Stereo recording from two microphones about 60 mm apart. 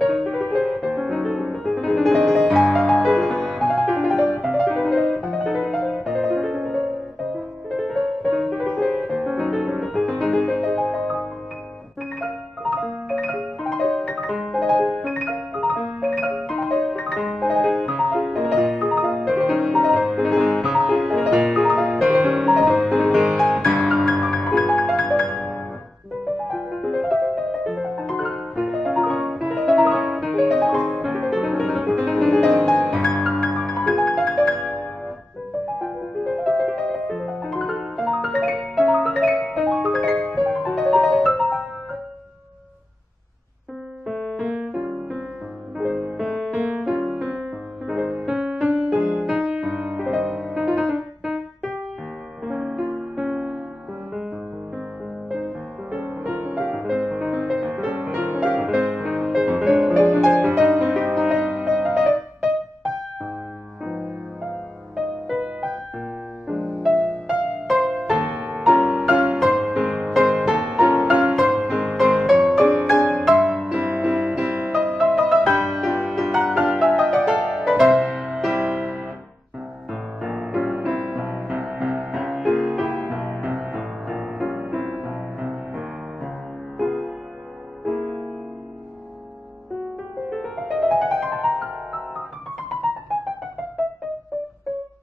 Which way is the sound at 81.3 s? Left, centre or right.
Centre.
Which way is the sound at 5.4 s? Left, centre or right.
Centre.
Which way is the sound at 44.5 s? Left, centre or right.
Right.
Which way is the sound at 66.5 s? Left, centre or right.
Centre.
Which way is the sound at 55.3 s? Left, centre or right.
Centre.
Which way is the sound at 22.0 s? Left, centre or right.
Centre.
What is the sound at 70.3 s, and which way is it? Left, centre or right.
Music, centre.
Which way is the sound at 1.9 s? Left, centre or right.
Centre.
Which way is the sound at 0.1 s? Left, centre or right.
Centre.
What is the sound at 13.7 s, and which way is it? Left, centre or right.
Music, centre.